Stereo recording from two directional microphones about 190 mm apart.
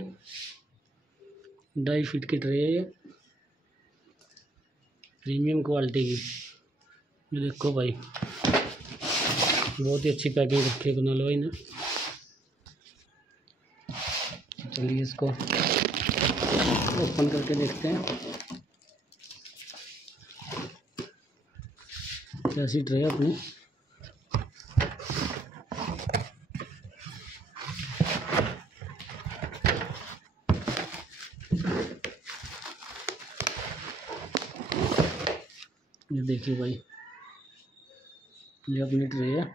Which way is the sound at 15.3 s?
55° right (ahead or behind).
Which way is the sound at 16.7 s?
15° left (ahead or behind).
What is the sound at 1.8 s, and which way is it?
Speech, 5° right (ahead or behind).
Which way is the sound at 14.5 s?
60° right (ahead or behind).